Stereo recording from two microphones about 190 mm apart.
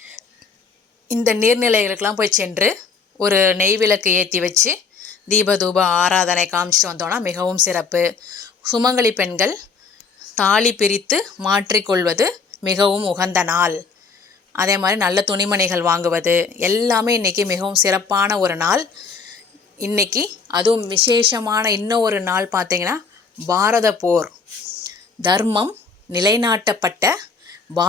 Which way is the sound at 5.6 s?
5° left (ahead or behind).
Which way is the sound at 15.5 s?
10° right (ahead or behind).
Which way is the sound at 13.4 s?
10° right (ahead or behind).